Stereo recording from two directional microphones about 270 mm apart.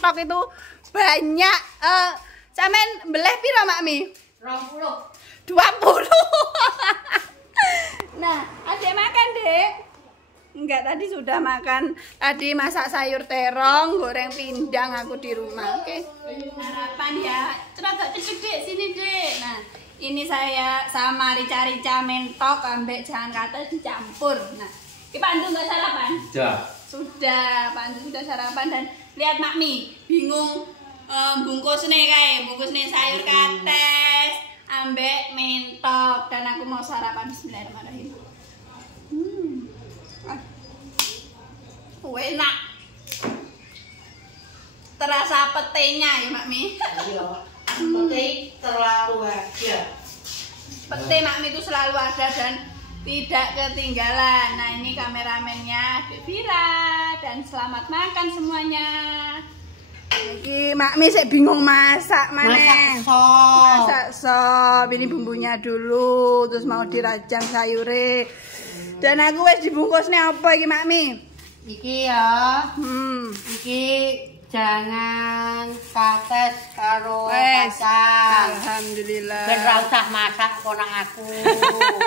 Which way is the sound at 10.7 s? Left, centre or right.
Right.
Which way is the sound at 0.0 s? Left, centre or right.
Centre.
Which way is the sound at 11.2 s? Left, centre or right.
Centre.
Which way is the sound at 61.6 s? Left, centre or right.
Centre.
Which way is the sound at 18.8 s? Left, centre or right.
Centre.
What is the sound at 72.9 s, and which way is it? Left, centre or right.
Speech, centre.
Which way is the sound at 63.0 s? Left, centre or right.
Left.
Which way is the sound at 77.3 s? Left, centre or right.
Centre.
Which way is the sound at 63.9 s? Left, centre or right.
Centre.